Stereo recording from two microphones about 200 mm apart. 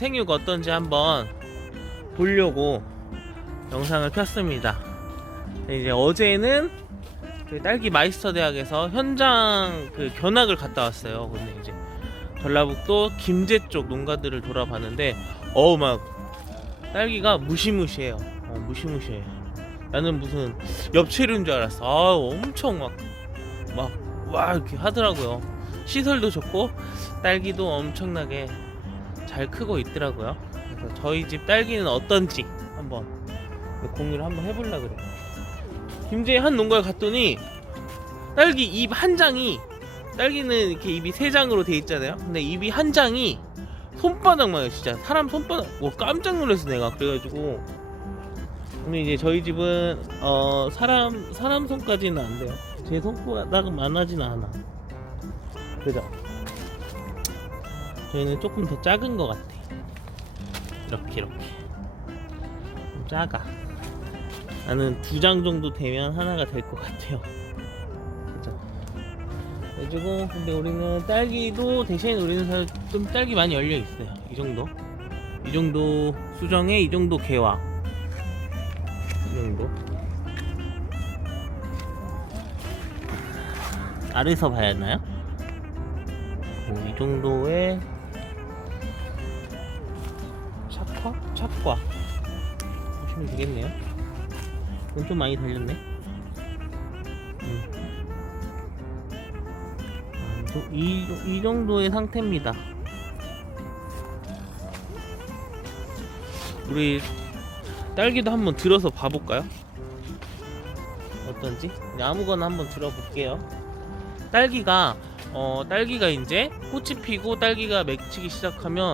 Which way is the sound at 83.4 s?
30° right (ahead or behind).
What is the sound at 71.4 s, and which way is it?
Speech, 15° right (ahead or behind).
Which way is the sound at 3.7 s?
5° right (ahead or behind).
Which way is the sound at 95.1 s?
30° right (ahead or behind).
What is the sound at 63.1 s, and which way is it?
A man's voice, 25° right (ahead or behind).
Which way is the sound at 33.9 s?
5° left (ahead or behind).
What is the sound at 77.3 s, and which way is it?
Speech, 30° right (ahead or behind).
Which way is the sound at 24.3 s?
5° right (ahead or behind).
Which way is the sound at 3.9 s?
10° left (ahead or behind).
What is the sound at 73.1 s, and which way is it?
Speech, 25° right (ahead or behind).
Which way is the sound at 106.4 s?
Centre (ahead or behind).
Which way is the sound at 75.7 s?
40° right (ahead or behind).